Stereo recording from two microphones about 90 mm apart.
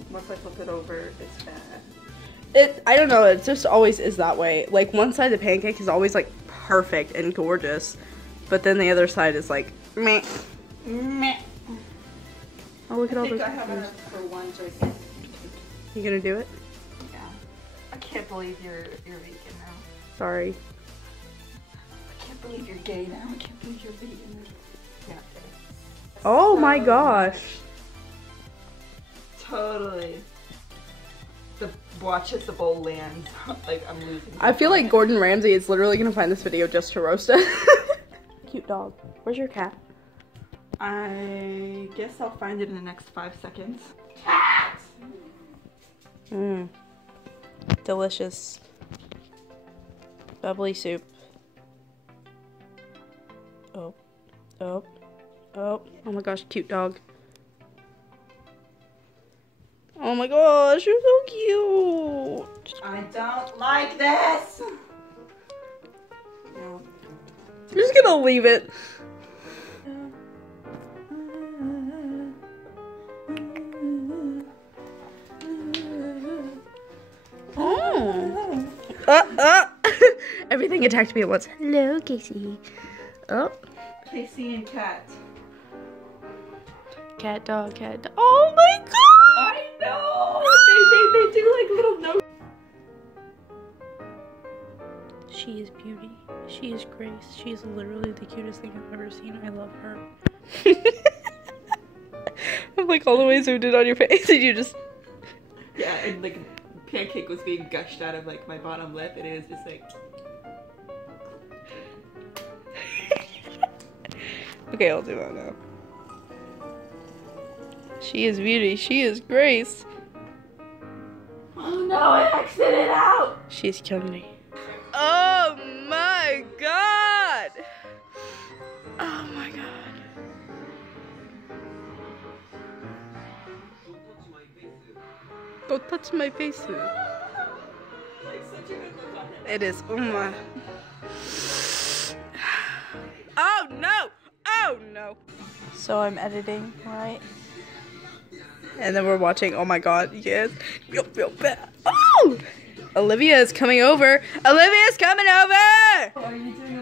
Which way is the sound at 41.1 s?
40° right (ahead or behind).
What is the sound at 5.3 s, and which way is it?
Speech, 35° right (ahead or behind).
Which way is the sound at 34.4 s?
55° right (ahead or behind).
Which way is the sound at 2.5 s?
55° right (ahead or behind).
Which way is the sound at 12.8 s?
20° right (ahead or behind).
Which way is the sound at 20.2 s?
35° right (ahead or behind).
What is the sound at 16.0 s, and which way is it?
Speech, 35° right (ahead or behind).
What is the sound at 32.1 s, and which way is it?
Speech, 5° left (ahead or behind).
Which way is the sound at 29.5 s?
10° left (ahead or behind).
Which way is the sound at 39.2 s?
Centre (ahead or behind).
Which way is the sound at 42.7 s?
15° left (ahead or behind).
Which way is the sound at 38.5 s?
55° right (ahead or behind).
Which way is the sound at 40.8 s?
25° right (ahead or behind).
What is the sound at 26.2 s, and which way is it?
Speech, 30° right (ahead or behind).